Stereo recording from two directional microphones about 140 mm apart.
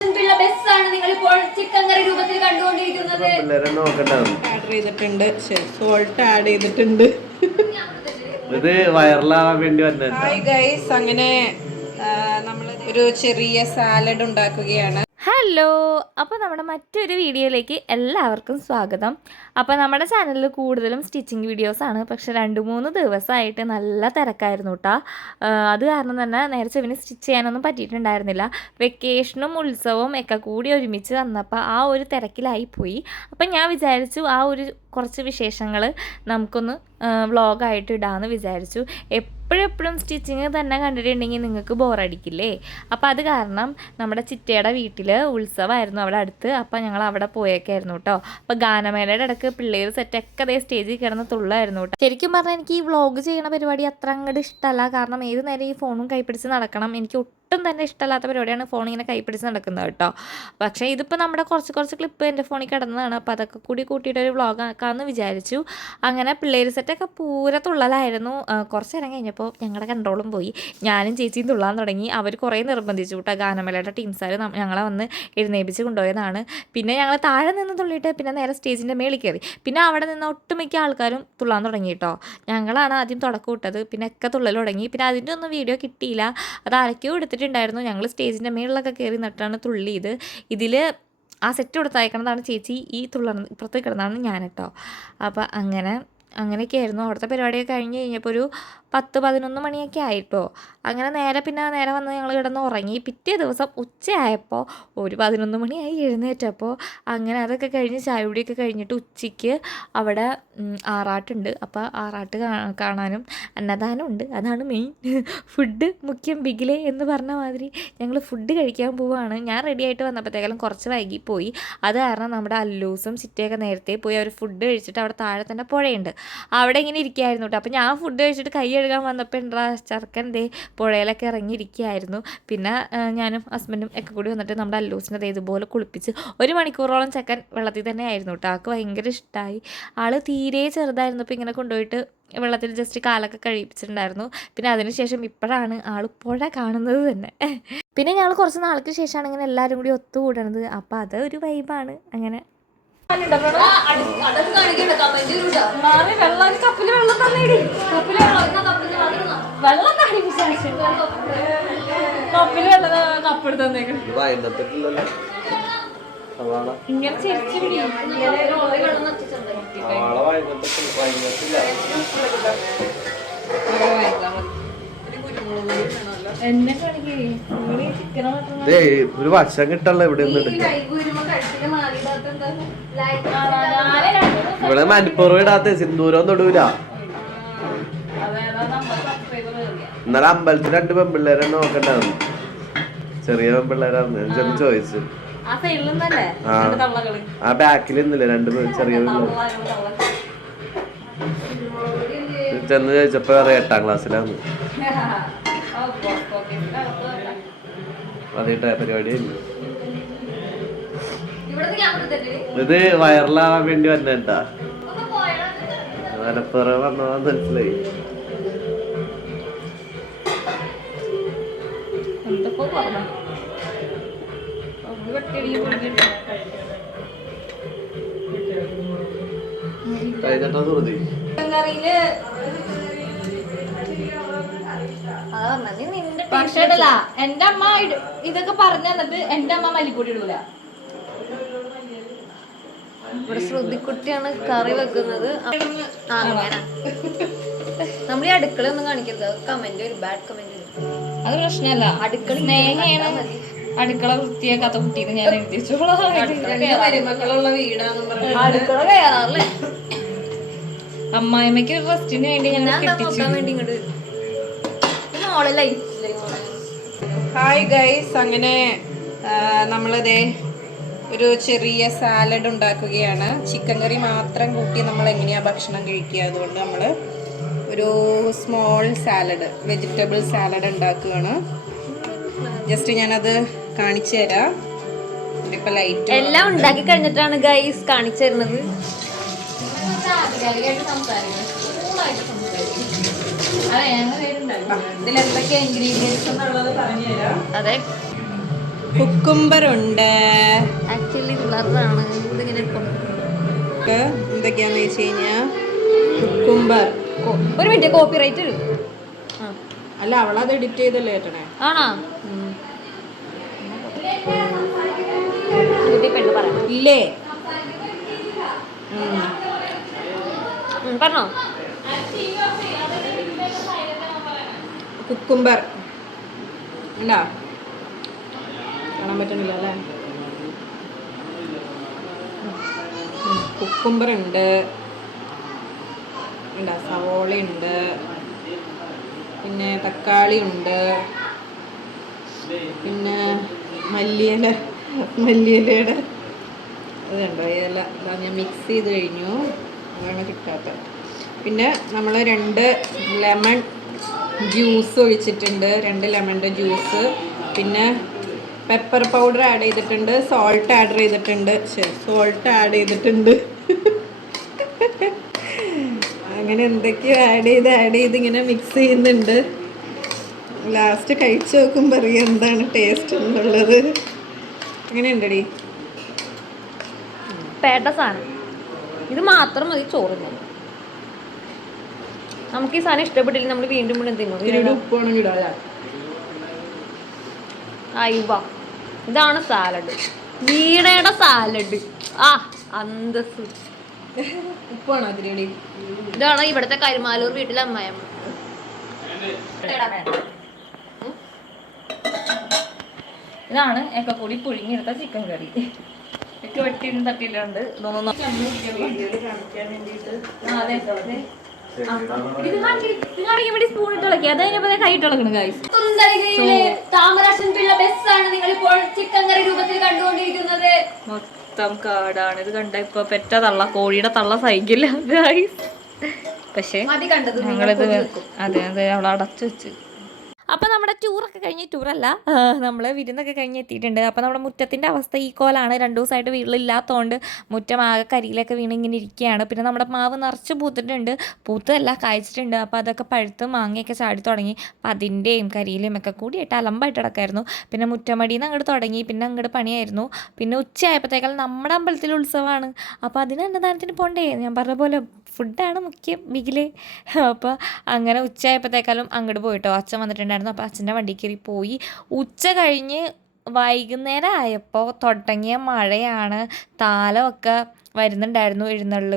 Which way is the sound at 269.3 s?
25° left (ahead or behind).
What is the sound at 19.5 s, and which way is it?
A woman's voice, 15° right (ahead or behind).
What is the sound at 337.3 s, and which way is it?
Speech, 35° right (ahead or behind).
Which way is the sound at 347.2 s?
40° right (ahead or behind).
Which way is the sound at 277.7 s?
90° left.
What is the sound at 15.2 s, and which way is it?
A woman's voice, 25° right (ahead or behind).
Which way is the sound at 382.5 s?
10° left (ahead or behind).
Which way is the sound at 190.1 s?
20° right (ahead or behind).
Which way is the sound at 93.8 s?
10° right (ahead or behind).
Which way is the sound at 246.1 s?
15° left (ahead or behind).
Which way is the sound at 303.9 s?
40° right (ahead or behind).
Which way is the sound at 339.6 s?
35° right (ahead or behind).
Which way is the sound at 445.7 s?
25° right (ahead or behind).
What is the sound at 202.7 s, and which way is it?
A man's voice, 15° right (ahead or behind).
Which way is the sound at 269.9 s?
55° left (ahead or behind).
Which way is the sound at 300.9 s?
15° left (ahead or behind).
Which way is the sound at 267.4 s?
30° left (ahead or behind).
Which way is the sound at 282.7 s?
90° left.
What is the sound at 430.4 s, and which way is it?
Speech, 55° right (ahead or behind).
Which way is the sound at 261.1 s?
90° left.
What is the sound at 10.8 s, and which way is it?
A woman's voice, 50° left (ahead or behind).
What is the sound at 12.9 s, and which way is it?
Speech, 60° left (ahead or behind).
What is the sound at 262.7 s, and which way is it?
A woman's voice, 15° left (ahead or behind).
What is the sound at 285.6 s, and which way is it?
A woman's voice, 85° left.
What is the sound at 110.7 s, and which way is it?
Speech, 5° right (ahead or behind).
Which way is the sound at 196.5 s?
30° right (ahead or behind).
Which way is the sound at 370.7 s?
65° right (ahead or behind).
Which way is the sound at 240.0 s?
45° left (ahead or behind).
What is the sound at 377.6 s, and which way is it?
A woman's voice, 10° left (ahead or behind).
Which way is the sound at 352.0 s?
45° right (ahead or behind).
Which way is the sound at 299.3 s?
35° right (ahead or behind).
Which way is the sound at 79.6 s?
Centre (ahead or behind).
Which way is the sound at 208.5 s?
25° right (ahead or behind).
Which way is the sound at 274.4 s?
90° left.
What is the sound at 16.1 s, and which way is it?
A woman's voice, 15° right (ahead or behind).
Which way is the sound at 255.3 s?
85° left.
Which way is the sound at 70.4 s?
10° right (ahead or behind).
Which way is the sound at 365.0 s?
70° right (ahead or behind).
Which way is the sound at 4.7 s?
55° right (ahead or behind).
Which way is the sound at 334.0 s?
40° right (ahead or behind).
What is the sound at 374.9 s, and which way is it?
Speech, 70° right (ahead or behind).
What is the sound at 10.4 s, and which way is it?
A woman's voice, 30° left (ahead or behind).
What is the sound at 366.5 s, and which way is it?
Speech, 75° right (ahead or behind).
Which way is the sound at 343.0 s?
35° right (ahead or behind).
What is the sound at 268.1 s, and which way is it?
A woman's voice, 50° left (ahead or behind).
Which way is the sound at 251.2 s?
65° left (ahead or behind).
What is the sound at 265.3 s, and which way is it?
A woman's voice, 15° left (ahead or behind).